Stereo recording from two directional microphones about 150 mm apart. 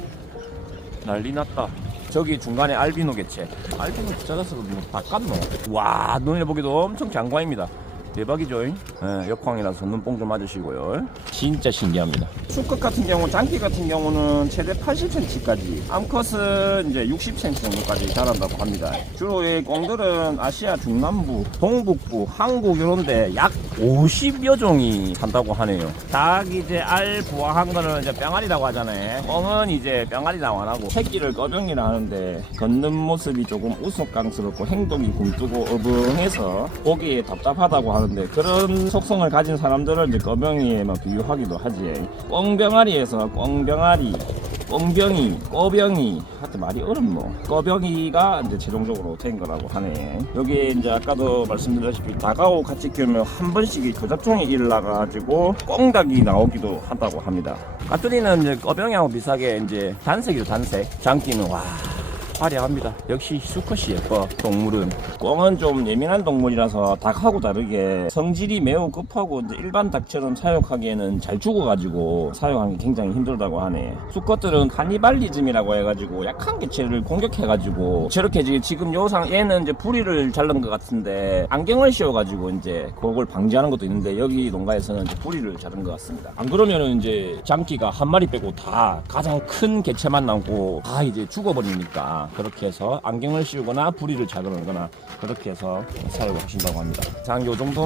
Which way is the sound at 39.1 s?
30° right (ahead or behind).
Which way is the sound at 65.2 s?
30° right (ahead or behind).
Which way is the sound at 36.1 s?
30° right (ahead or behind).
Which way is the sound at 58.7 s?
15° right (ahead or behind).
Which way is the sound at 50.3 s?
35° right (ahead or behind).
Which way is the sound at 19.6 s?
25° right (ahead or behind).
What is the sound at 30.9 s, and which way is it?
Speech, 30° right (ahead or behind).